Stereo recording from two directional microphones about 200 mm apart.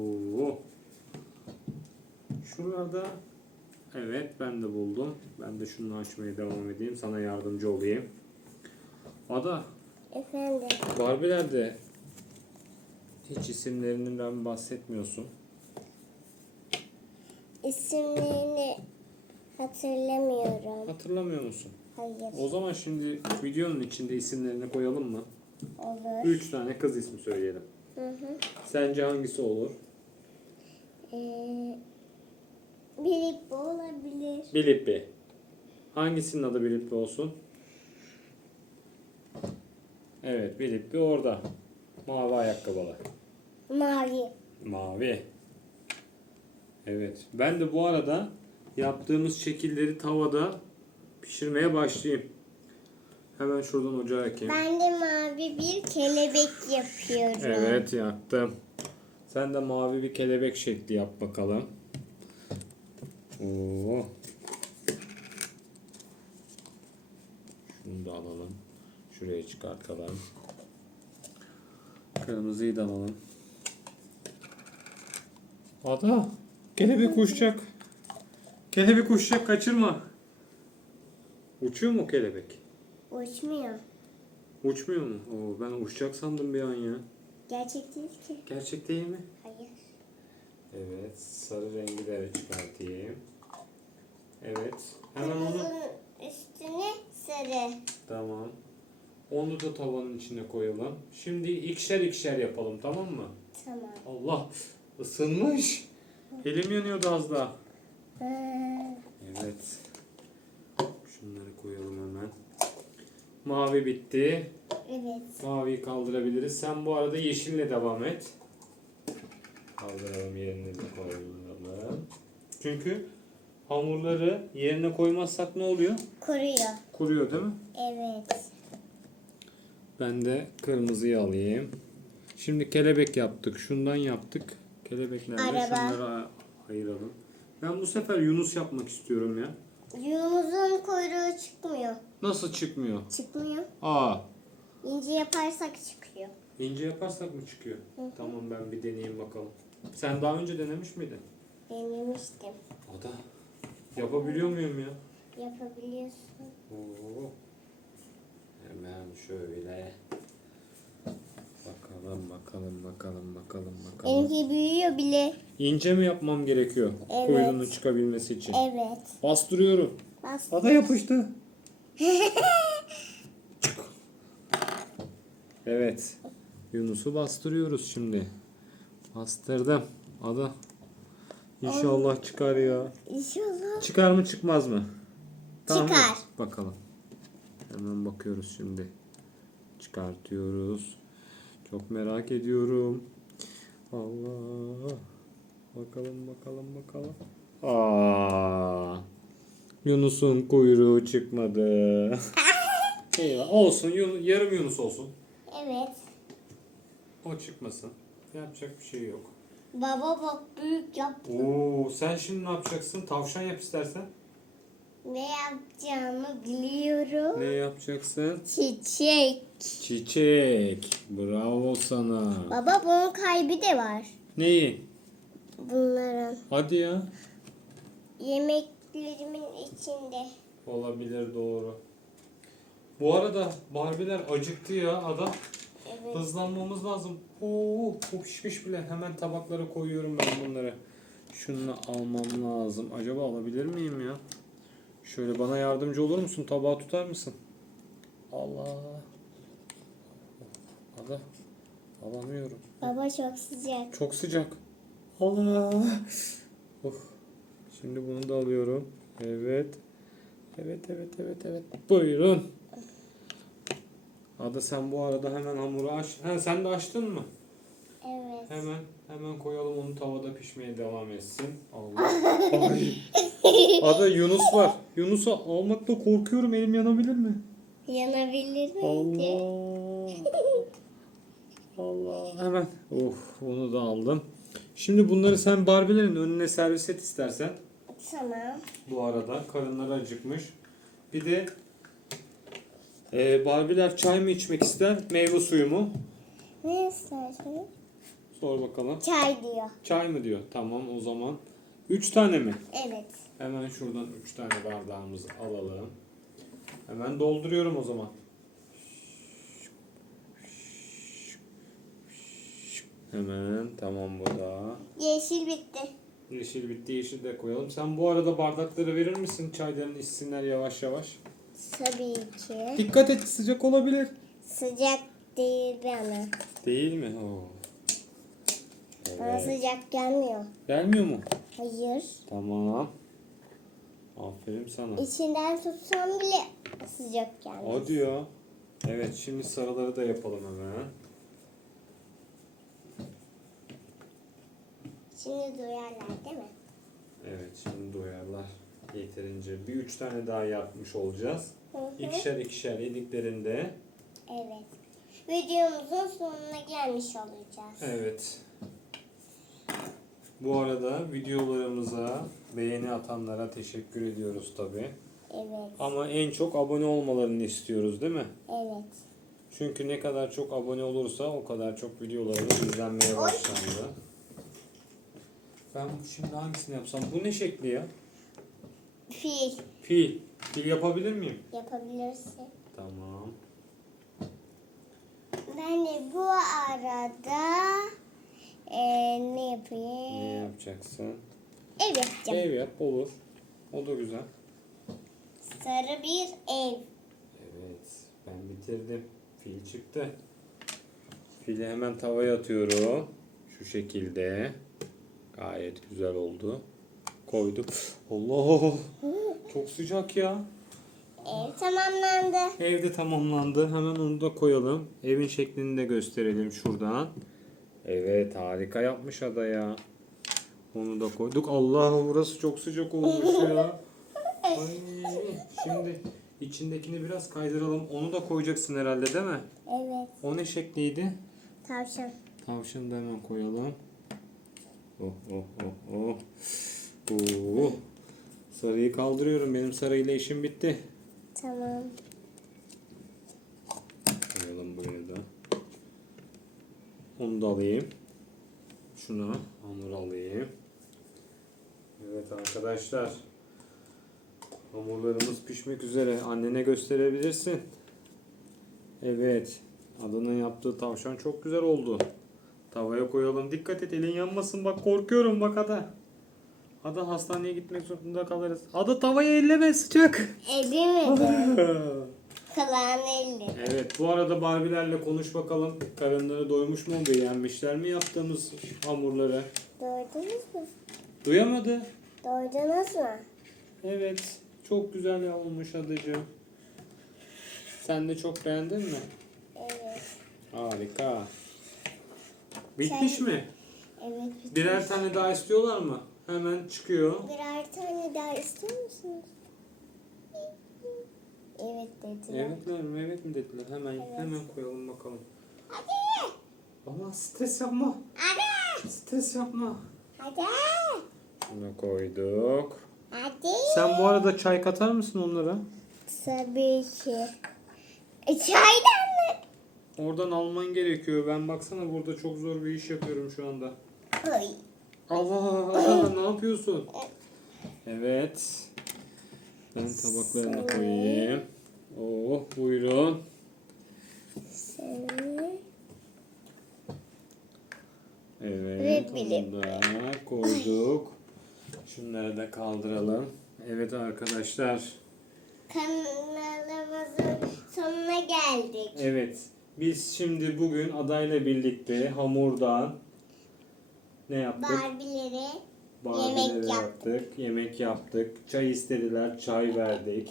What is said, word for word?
Oo. Şuralarda evet ben de buldum. Ben de şunu açmaya devam edeyim. Sana yardımcı olayım. Ada. Efendim. Barbie'lerde hiç isimlerinden bahsetmiyorsun. İsimlerini hatırlamıyorum. Hatırlamıyor musun? Hayır. O zaman şimdi videonun içinde isimlerini koyalım mı? Olur. Üç tane kız ismi söyleyelim. Hı hı. Sence hangisi olur? Ee, Bilippi olabilir. Bilippi. Hangisinin adı Bilippi olsun? Evet, Bilippi orada. Mavi ayakkabılı. Mavi. Mavi. Evet. Ben de bu arada yaptığımız şekilleri tavada pişirmeye başlayayım. Hemen şuradan ocağa yakayım. Ben de mavi bir kelebek yapıyorum. Evet, yaktım. Sen de mavi bir kelebek şekli yap bakalım. Oo. Şunu da alalım. Şuraya çıkartalım. Kırmızıyı da alalım. Ada, kelebek uçacak. Kelebek uçacak, kaçırma. Uçuyor mu kelebek? Uçmuyor. Uçmuyor mu? Oo, ben uçacak sandım bir an ya. Gerçek değil ki. Gerçek değil mi? Hayır. Evet, sarı rengi de çıkartayım. Evet. Hemen onu üstüne sarı. Tamam. Onu da tavanın içine koyalım. Şimdi ikişer ikişer yapalım, tamam mı? Tamam. Allah, ısınmış. Elim yanıyordu az daha. Evet. Şunları koyalım hemen. Mavi bitti. Evet. Maviyi kaldırabiliriz. Sen bu arada yeşille devam et. Kaldıralım, yerine de koyalım. Çünkü hamurları yerine koymazsak ne oluyor? Kuruyor. Kuruyor değil mi? Evet. Ben de kırmızıyı alayım. Şimdi kelebek yaptık. Şundan yaptık. Kelebek nerede? Araba. Şunları ayıralım. Ben bu sefer Yunus yapmak istiyorum ya. Yunus'un kuyruğu çıkmıyor. Nasıl çıkmıyor? Çıkmıyor. Aa. İnce yaparsak çıkıyor. İnce yaparsak mı çıkıyor? Hı hı. Tamam, ben bir deneyeyim bakalım. Sen daha önce denemiş miydin? Denemiştim. O da. Yapabiliyor muyum ya? Yapabiliyorsun. Oo. Hemen şöyle. Bakalım bakalım bakalım bakalım bakalım. Benimki büyüyor bile. İnce mi yapmam gerekiyor? Evet. Kuyruğunun çıkabilmesi için. Evet. Bastırıyorum. Bastır. Ada yapıştı. Evet. Yunus'u bastırıyoruz şimdi. Bastırdım. Ada. İnşallah Ay. çıkar ya. İnşallah. Çıkar mı çıkmaz mı? Tamam. Çıkar. Bakalım. Hemen bakıyoruz şimdi. Çıkartıyoruz. Çok merak ediyorum. Allah. Bakalım bakalım bakalım. Aa. Yunus'un kuyruğu çıkmadı. Eyvah. Olsun. Yarım Yunus olsun. Evet. O çıkmasın. Yapacak bir şey yok. Baba bak, büyük yaptım. Oo, sen şimdi ne yapacaksın? Tavşan yap istersen. Ne yapacağımı biliyorum. Ne yapacaksın? Çiçek. Çiçek. Bravo sana. Baba, bunun kalbi de var. Neyi? Bunların. Hadi ya. Yemeklerimin içinde. Olabilir, doğru. Bu arada Barbie'ler acıktı ya Ada. Evet. Hızlanmamız lazım. Oo, bu pişmiş bile. Hemen tabaklara koyuyorum ben bunları. Şunu almam lazım. Acaba alabilir miyim ya? Şöyle bana yardımcı olur musun? Tabağı tutar mısın? Allah. Ada. Alamıyorum. Baba, çok sıcak. Çok sıcak. Allah. Oh. Şimdi bunu da alıyorum. Evet. Evet, evet, evet, evet. Buyurun. Ada, sen bu arada hemen hamuru aç. Ha, sen de açtın mı? Evet. Hemen hemen koyalım, onu tavada pişmeye devam etsin. Allah. Ay. Ada, Yunus var. Yunus'u almakta korkuyorum. Elim yanabilir mi? Yanabilir mi? Allah. Allah, hemen. Oh, onu da aldım. Şimdi bunları sen Barbie'lerin önüne servis et istersen. Tamam. Bu arada karınları acıkmış. Bir de e, Barbie'ler çay mı içmek ister, meyve suyu mu? Ne istersin? Sor bakalım. Çay diyor. Çay mı diyor? Tamam o zaman. Üç tane mi? Evet. Hemen şuradan üç tane bardağımızı alalım. Hemen dolduruyorum o zaman. Hemen tamam bu da. Yeşil bitti. Yeşil bitti. Yeşil de koyalım. Sen bu arada bardakları verir misin? Çaylarını içsinler yavaş yavaş. Tabii ki. Dikkat et, sıcak olabilir. Sıcak değil bana. Değil mi? Oo. Evet. Bana sıcak gelmiyor. Gelmiyor mu? Hayır. Tamam. Aferin sana. İçinden tutsam bile sıcak gelmez. O diyor. Evet, şimdi sarıları da yapalım hemen. Şimdi doyarlar değil mi? Evet, şimdi doyarlar. Yeterince. Bir üç tane daha yapmış olacağız. Hı hı. İkişer ikişer yediklerinde. Evet. Videomuzun sonuna gelmiş olacağız. Evet. Bu arada videolarımıza beğeni atanlara teşekkür ediyoruz tabii. Evet. Ama en çok abone olmalarını istiyoruz değil mi? Evet. Çünkü ne kadar çok abone olursa o kadar çok videolarımız izlenmeye başlandı. Ben şimdi hangisini yapsam? Bu ne şekli ya? Fil. Fil. Fil yapabilir miyim? Yapabilirsin. Tamam. Ben de bu arada e, ne yapayım? Ne yapacaksın? Ev yapacağım. Ev yap, olur. O da güzel. Sarı bir ev. Evet. Ben bitirdim. Fil çıktı. Fili hemen tavaya atıyorum. Şu şekilde. Gayet güzel oldu. Koyduk. Allah! Çok sıcak ya. Ev tamamlandı. Ev de tamamlandı. Hemen onu da koyalım. Evin şeklini de gösterelim şuradan. Evet, harika yapmış Ada ya. Onu da koyduk. Allah, burası çok sıcak olmuş ya. Ay, şimdi içindekini biraz kaydıralım. Onu da koyacaksın herhalde değil mi? Evet. O ne şekliydi? Tavşan. Tavşanı da hemen koyalım. Oh oh oh oh. Oo. Sarıyı kaldırıyorum. Benim sarıyla işim bitti. Tamam. Koyalım buraya da. Onu da alayım. Şunu hamur alayım. Evet arkadaşlar. Hamurlarımız pişmek üzere. Annene gösterebilirsin. Evet. Adının yaptığı tavşan çok güzel oldu. Tavaya koyalım. Dikkat et, elin yanmasın. Bak korkuyorum bak Ada. Ada hastaneye gitmek zorunda kalırız. Ada tavaya elleme, sıcak. Ellemedim. Kulağını elledim. Evet, bu arada Barbie'lerle konuş bakalım. Karınları doymuş mu? Beğenmişler mi yaptığımız hamurları? Doydunuz mu? Duyamadı. Doydunuz mu? Evet. Çok güzel olmuş Adacığım. Sen de çok beğendin mi? Evet. Harika. Bitmiş Sen... mi? Evet bitmiş. Birer tane daha istiyorlar mı? Hemen çıkıyor. Birer tane daha istiyor musunuz? Evet dediler. Evet mi? Evet mi dediler? Hemen evet. Hemen koyalım bakalım. Hadi. Ama stres yapma. Hadi. Stres yapma. Hadi. Bunu koyduk. Hadi. Sen bu arada çay katar mısın onlara? Tabii ki. E, çaydan mı? Oradan alman gerekiyor. Ben baksana burada çok zor bir iş yapıyorum şu anda. Ay. Allah Allah, ne yapıyorsun? Evet. Ben tabaklarını koyayım. Oh, buyurun. Evet, onu da koyduk. Şunları da kaldıralım. Evet arkadaşlar. Kanalımızın sonuna geldik. Evet. Biz şimdi bugün Adayla birlikte hamurdan ne yaptık? Barbie'leri yemek yaptık. yaptık. Yemek yaptık. Çay istediler, çay verdik.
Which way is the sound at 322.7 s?
25° left (ahead or behind).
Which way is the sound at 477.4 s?
45° left (ahead or behind).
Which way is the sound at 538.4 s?
20° left (ahead or behind).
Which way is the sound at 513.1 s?
20° right (ahead or behind).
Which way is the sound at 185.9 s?
5° right (ahead or behind).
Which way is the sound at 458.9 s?
40° left (ahead or behind).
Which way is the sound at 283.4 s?
25° left (ahead or behind).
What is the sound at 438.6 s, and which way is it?
Speech, 40° left (ahead or behind).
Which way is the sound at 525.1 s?
5° left (ahead or behind).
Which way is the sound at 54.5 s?
15° right (ahead or behind).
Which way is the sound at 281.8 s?
10° left (ahead or behind).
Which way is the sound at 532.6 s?
25° left (ahead or behind).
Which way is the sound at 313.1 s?
20° left (ahead or behind).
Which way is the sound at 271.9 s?
15° right (ahead or behind).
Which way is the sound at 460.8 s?
15° left (ahead or behind).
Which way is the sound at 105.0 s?
5° left (ahead or behind).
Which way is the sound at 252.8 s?
25° right (ahead or behind).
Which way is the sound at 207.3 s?
10° left (ahead or behind).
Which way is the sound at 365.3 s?
5° right (ahead or behind).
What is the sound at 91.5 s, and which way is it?
Speech, 10° left (ahead or behind).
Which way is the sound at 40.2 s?
45° left (ahead or behind).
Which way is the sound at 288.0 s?
Centre (ahead or behind).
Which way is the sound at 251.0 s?
15° left (ahead or behind).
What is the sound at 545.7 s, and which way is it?
Child singing, centre (ahead or behind).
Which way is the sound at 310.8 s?
85° left.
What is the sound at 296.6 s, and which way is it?
Child singing, 10° right (ahead or behind).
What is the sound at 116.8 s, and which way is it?
Speech, 10° left (ahead or behind).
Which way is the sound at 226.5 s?
30° left (ahead or behind).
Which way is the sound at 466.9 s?
5° left (ahead or behind).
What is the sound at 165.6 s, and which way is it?
Speech, 35° left (ahead or behind).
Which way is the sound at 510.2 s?
15° right (ahead or behind).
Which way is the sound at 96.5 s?
5° right (ahead or behind).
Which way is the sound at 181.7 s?
15° left (ahead or behind).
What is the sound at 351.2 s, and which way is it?
Speech, 10° left (ahead or behind).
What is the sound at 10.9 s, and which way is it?
Speech, 20° left (ahead or behind).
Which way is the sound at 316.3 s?
15° left (ahead or behind).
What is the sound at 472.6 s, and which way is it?
Speech, 5° right (ahead or behind).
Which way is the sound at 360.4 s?
10° left (ahead or behind).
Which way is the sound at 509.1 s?
10° left (ahead or behind).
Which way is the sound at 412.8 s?
35° left (ahead or behind).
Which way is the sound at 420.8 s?
5° right (ahead or behind).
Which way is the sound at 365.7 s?
5° left (ahead or behind).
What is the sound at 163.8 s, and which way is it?
A child's voice, 20° right (ahead or behind).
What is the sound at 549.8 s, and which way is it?
Speech, 15° left (ahead or behind).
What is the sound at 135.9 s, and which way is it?
Speech, 10° left (ahead or behind).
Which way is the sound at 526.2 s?
20° left (ahead or behind).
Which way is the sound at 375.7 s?
15° left (ahead or behind).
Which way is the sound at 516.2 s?
15° right (ahead or behind).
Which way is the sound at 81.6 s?
5° left (ahead or behind).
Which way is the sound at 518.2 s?
Centre (ahead or behind).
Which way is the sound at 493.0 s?
15° left (ahead or behind).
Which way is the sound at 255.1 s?
25° left (ahead or behind).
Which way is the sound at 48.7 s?
10° left (ahead or behind).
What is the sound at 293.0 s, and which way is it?
Speech, 50° left (ahead or behind).